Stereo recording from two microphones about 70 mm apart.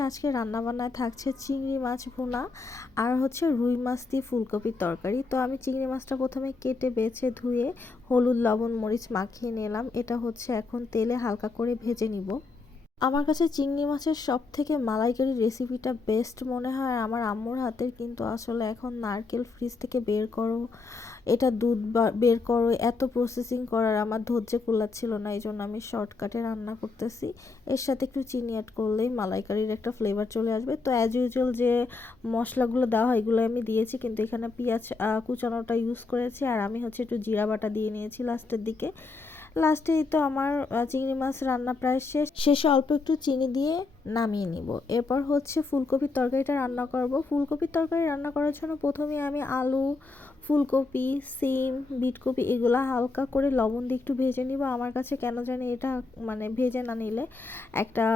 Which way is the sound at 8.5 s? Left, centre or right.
Left.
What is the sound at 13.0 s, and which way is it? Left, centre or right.
A woman's voice, left.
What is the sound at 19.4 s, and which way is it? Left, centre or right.
Speech, left.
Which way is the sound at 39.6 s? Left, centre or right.
Left.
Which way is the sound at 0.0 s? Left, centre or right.
Left.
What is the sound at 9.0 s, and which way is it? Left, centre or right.
A woman's voice, left.